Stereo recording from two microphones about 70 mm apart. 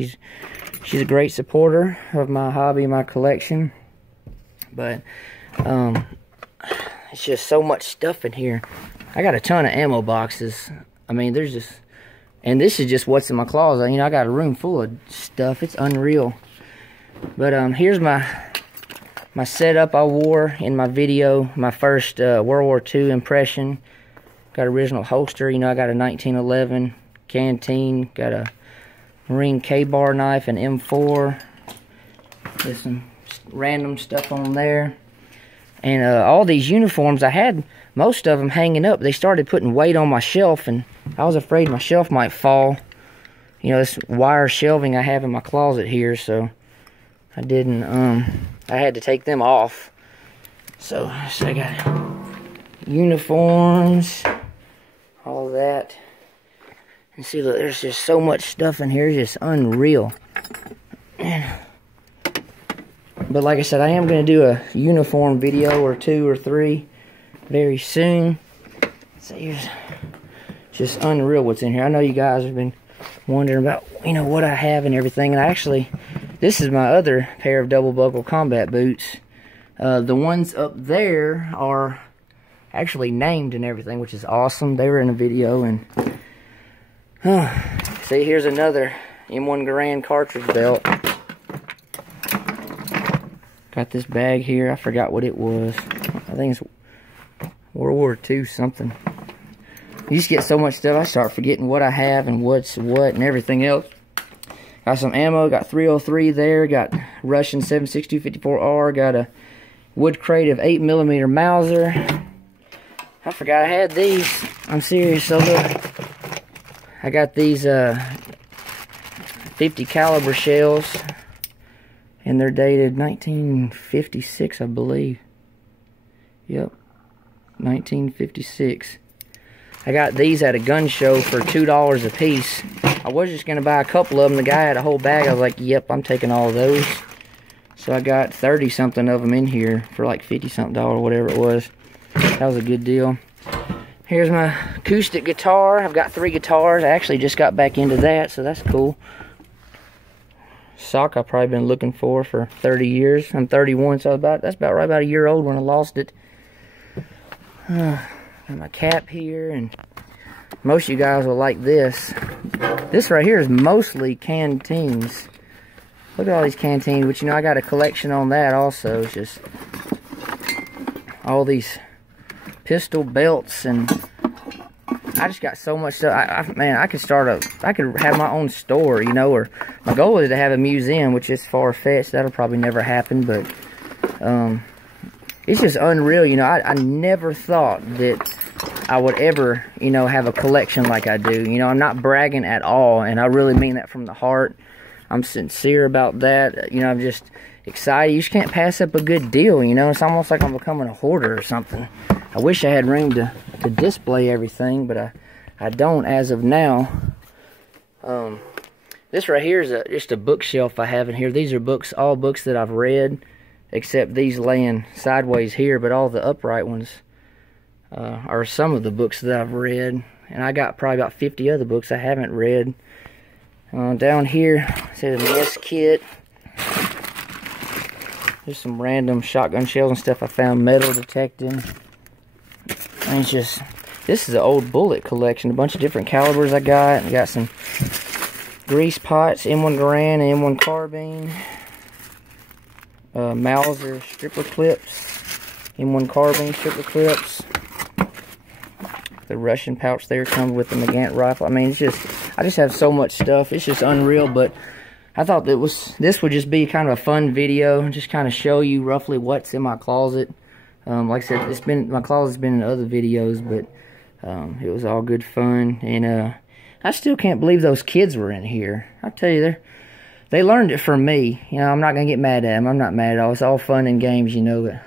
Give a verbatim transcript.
She's, she's a great supporter of my hobby, my collection. But um, it's just so much stuff in here. I got a ton of ammo boxes. I mean, there's just... And this is just what's in my closet. You know, I got a room full of stuff. It's unreal. But um, here's my my setup I wore in my video. My first uh, World War Two impression. Got original holster. You know, I got a nineteen eleven canteen. Got a Marine K-bar knife and M four. There's some random stuff on there. And uh, all these uniforms, I had most of them hanging up. They started putting weight on my shelf, and I was afraid my shelf might fall. You know, this wire shelving I have in my closet here, so I didn't, um, I had to take them off. So, so I got uniforms, all that. And see, look, there's just so much stuff in here, it's just unreal. But like I said, I am going to do a uniform video or two or three very soon. So here's just unreal what's in here. I know you guys have been wondering about, you know, what I have and everything. And I actually, this is my other pair of double buckle combat boots. Uh, the ones up there are actually named and everything, which is awesome. They were in a video. And huh, see, here's another M one Garand cartridge belt. Got this bag here. I forgot what it was. I think it's World War Two something. You just get so much stuff, I start forgetting what I have and what's what and everything else. Got some ammo. Got three oh three there. Got Russian seven sixty-two fifty-four R. Got a wood crate of eight millimeter Mauser. I forgot I had these. I'm serious. So look, I got these uh, fifty caliber shells. And they're dated nineteen fifty-six, I believe. Yep. nineteen fifty-six. I got these at a gun show for two dollars a piece. I was just going to buy a couple of them. The guy had a whole bag. I was like, yep, I'm taking all of those. So I got thirty something of them in here for like fifty something dollars, whatever it was. That was a good deal. Here's my acoustic guitar. I've got three guitars. I actually just got back into that, so that's cool. Sock I've probably been looking for for thirty years. I'm thirty-one, so about that's about right about a year old when I lost it. Uh, got my cap here, and most of you guys will like this. This right here is mostly canteens. Look at all these canteens, which, you know, I got a collection on that also. It's just all these pistol belts, and I just got so much stuff. I, I, man, I could start a, I could have my own store, you know, or my goal is to have a museum, which is far-fetched. That'll probably never happen, but um, it's just unreal, you know. I, I never thought that I would ever, you know, have a collection like I do. You know, I'm not bragging at all, and I really mean that from the heart. I'm sincere about that. You know, I'm just excited. You just can't pass up a good deal, you know. It's almost like I'm becoming a hoarder or something. I wish I had room to, to display everything, but I, I don't as of now. Um, this right here is a, just a bookshelf I have in here. These are books, all books that I've read, except these laying sideways here, but all the upright ones uh, are some of the books that I've read. And I got probably about fifty other books I haven't read. Uh, down here, it says a mess kit. There's some random shotgun shells and stuff I found metal detecting. And it's just, this is an old bullet collection. A bunch of different calibers I got. I got some grease pots, M one Garand and M one carbine. Uh, Mauser stripper clips. M one carbine stripper clips. The Russian pouch there comes with the Nagant rifle. I mean, it's just, I just have so much stuff. It's just unreal, but I thought that was this would just be kind of a fun video, just kind of show you roughly what's in my closet. Um, like I said, it's been my closet's been in other videos, but um, it was all good fun. And uh, I still can't believe those kids were in here. I tell you, they they learned it from me. You know, I'm not gonna get mad at them. I'm not mad at all. It's all fun and games, you know. But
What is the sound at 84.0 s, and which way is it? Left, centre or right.
Speech, left.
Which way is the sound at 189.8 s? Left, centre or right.
Left.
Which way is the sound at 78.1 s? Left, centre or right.
Centre.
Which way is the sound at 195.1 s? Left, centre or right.
Left.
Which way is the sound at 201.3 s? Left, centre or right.
Left.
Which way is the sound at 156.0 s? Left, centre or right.
Right.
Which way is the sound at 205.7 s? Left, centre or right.
Right.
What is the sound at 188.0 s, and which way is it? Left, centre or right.
Speech, left.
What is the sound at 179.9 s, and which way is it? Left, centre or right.
Speech, centre.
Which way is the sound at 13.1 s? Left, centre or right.
Left.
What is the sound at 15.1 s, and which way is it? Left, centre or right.
Speech, centre.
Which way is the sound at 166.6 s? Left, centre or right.
Left.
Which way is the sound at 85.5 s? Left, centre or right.
Left.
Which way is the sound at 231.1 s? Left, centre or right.
Left.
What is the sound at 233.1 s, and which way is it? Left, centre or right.
Speech, left.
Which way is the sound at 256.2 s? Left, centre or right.
Centre.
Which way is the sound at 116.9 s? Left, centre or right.
Centre.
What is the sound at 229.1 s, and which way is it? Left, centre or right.
Speech, centre.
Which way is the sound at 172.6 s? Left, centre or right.
Left.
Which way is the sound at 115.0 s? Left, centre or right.
Left.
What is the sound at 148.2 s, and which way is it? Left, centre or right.
Speech, right.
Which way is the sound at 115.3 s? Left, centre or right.
Left.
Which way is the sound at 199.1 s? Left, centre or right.
Left.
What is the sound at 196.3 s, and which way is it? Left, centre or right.
Speech, left.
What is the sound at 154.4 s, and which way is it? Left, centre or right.
Speech, centre.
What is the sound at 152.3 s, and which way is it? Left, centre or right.
Speech, right.